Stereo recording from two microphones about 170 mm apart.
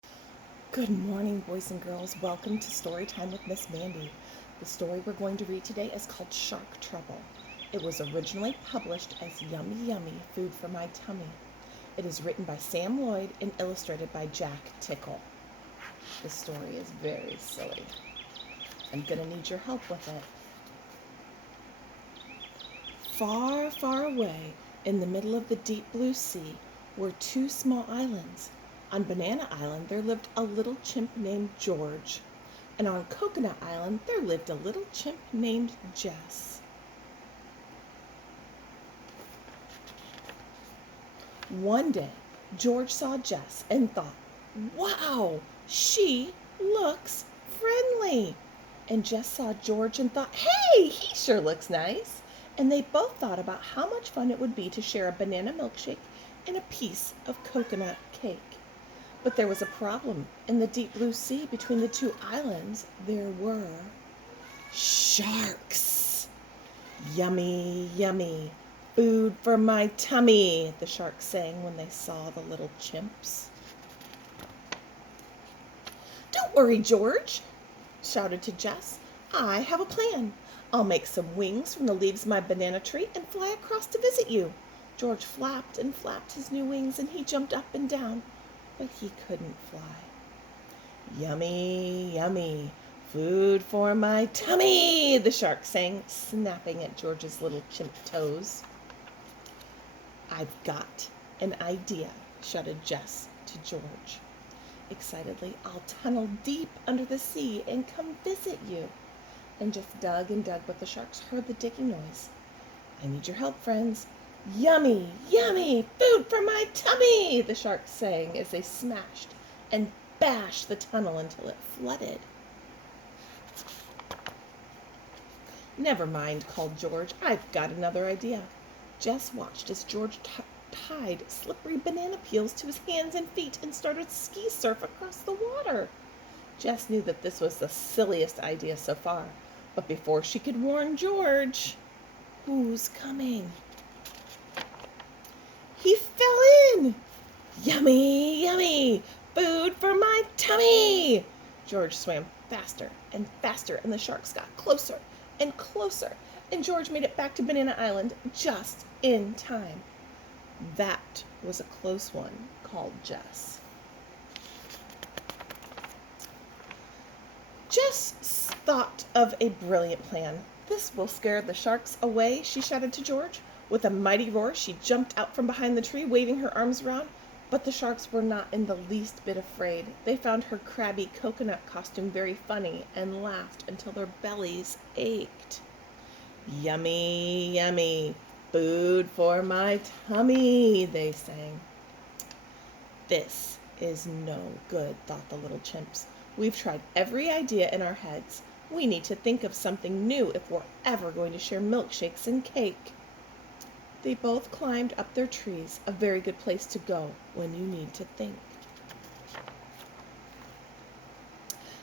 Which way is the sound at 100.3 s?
30° right (ahead or behind).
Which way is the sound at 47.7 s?
25° right (ahead or behind).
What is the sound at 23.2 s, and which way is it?
Speech, 25° right (ahead or behind).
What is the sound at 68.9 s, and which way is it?
A woman's voice, 30° right (ahead or behind).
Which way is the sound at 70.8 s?
30° right (ahead or behind).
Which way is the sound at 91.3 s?
25° right (ahead or behind).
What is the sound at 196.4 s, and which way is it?
Speech, 30° right (ahead or behind).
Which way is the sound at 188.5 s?
35° right (ahead or behind).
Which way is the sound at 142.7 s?
35° right (ahead or behind).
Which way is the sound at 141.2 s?
35° right (ahead or behind).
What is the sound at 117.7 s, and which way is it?
Speech, 25° right (ahead or behind).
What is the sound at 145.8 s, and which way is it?
A woman's voice, 30° right (ahead or behind).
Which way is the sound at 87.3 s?
25° right (ahead or behind).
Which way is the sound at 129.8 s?
25° right (ahead or behind).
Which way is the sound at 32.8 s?
25° right (ahead or behind).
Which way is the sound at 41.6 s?
25° right (ahead or behind).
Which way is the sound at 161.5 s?
30° right (ahead or behind).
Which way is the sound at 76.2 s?
25° right (ahead or behind).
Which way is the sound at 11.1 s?
20° right (ahead or behind).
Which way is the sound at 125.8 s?
30° right (ahead or behind).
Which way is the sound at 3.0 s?
25° right (ahead or behind).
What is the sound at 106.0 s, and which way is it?
A woman's voice, 30° right (ahead or behind).